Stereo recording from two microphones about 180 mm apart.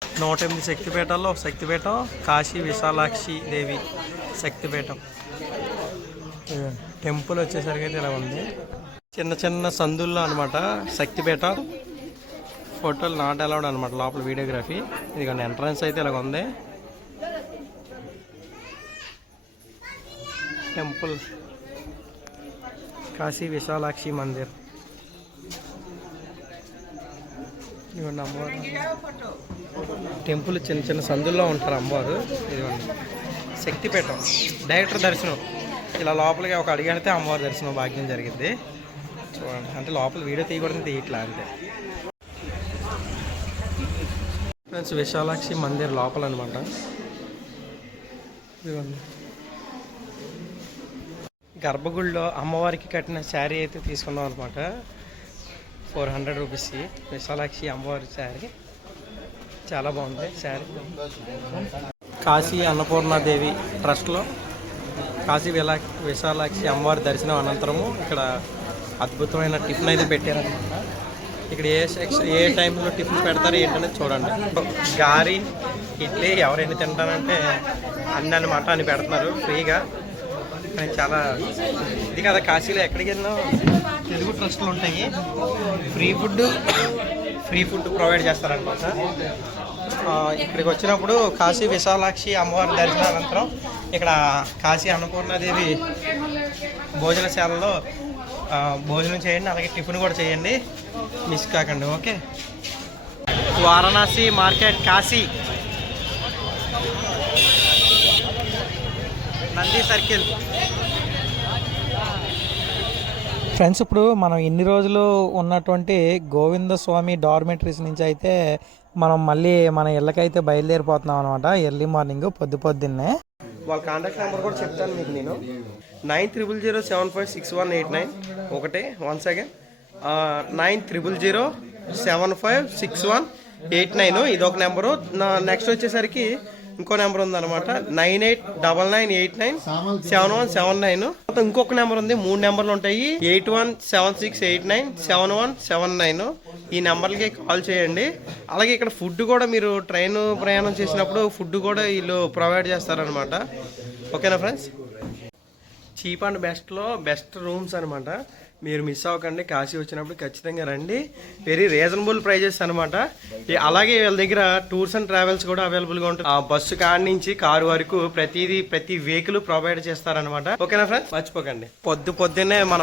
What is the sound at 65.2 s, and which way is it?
A man's voice, 10° right (ahead or behind).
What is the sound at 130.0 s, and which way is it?
A man's voice, 10° right (ahead or behind).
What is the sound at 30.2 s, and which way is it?
A man's voice, 5° right (ahead or behind).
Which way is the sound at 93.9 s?
5° right (ahead or behind).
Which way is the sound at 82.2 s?
5° right (ahead or behind).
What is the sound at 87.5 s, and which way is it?
Speech, centre (ahead or behind).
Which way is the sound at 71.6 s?
Centre (ahead or behind).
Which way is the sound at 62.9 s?
10° right (ahead or behind).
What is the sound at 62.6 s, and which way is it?
Speech, 30° right (ahead or behind).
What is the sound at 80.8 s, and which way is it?
Speech, centre (ahead or behind).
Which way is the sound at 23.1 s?
10° right (ahead or behind).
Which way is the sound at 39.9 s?
10° left (ahead or behind).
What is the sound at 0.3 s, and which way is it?
A man's voice, centre (ahead or behind).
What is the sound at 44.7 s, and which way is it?
Speech, 5° left (ahead or behind).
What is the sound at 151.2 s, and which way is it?
Speech, centre (ahead or behind).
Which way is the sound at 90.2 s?
5° right (ahead or behind).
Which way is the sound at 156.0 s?
5° right (ahead or behind).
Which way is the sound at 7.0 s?
5° left (ahead or behind).